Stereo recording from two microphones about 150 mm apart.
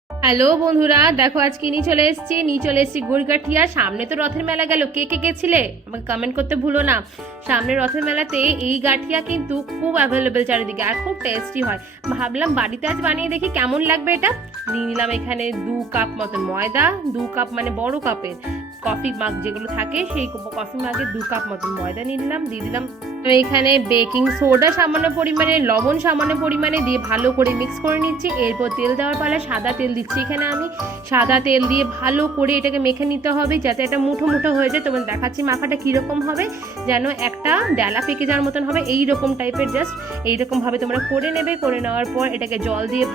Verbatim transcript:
Hello বন্ধুরা, দেখো আজকে নিয়ে চলে এসেছি নিয়ে চলে এসেছি গড়িকাঠিয়া। সামনে তো রথের মেলা গেল, কে কে গেছিলে আমাকে কমেন্ট করতে ভুলো না। সামনে রথের মেলাতে এই গাঠিয়া কিন্তু খুব অ্যাভেলেবেল চারিদিকে, আর খুব টেস্টি হয়। ভাবলাম বাড়িতে আজ বানিয়ে দেখি কেমন লাগবে। এটা নিয়ে নিলাম এখানে দু কাপ মতন ময়দা, দু কাপ মানে বড় কাপের কফি মাগ যেগুলো থাকে সেই কফি মাগে দু কাপ মতন ময়দা নিয়ে নিলাম। দিয়ে দিলাম তো এখানে বেকিং সোডা সামান্য পরিমাণে, লবণ সামান্য পরিমাণে দিয়ে ভালো করে মিক্স করে নিচ্ছি। এরপর তেল দেওয়ার পালা, সাদা তেল দিচ্ছি এখানে আমি। সাদা তেল দিয়ে ভালো করে এটাকে মেখে নিতে হবে যাতে এটা মুঠো মুঠো হয়ে যায়। তোমাদের দেখাচ্ছি মাখাটা কীরকম হবে, যেন একটা ডালা পেকে যাওয়ার মতন হবে, এই রকম টাইপের। জাস্ট এইরকমভাবে তোমরা করে নেবে। করে নেওয়ার পর এটাকে জল দিয়ে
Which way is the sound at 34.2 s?
Centre (ahead or behind).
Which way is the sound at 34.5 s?
15° right (ahead or behind).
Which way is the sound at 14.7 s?
5° right (ahead or behind).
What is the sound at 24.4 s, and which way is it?
Speech, 20° right (ahead or behind).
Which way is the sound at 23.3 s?
30° left (ahead or behind).